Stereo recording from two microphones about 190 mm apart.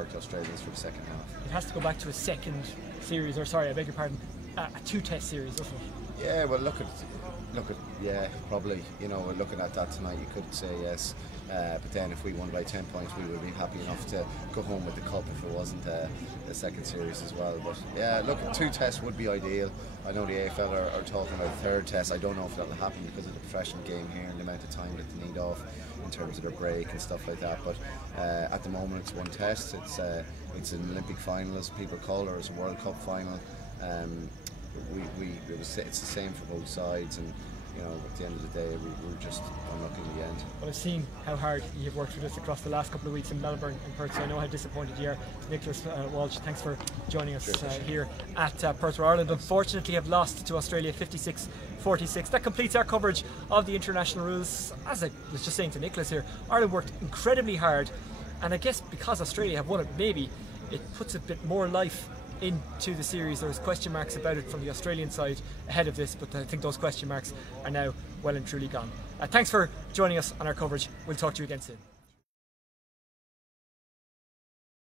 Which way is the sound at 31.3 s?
55° right (ahead or behind).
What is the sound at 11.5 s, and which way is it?
Speech, 35° right (ahead or behind).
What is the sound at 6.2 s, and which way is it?
Speech, 35° right (ahead or behind).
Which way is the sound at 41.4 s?
20° right (ahead or behind).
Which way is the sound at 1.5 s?
20° right (ahead or behind).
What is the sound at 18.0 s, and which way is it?
Speech, 35° right (ahead or behind).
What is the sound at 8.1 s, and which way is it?
Speech, 35° right (ahead or behind).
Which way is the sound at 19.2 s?
40° right (ahead or behind).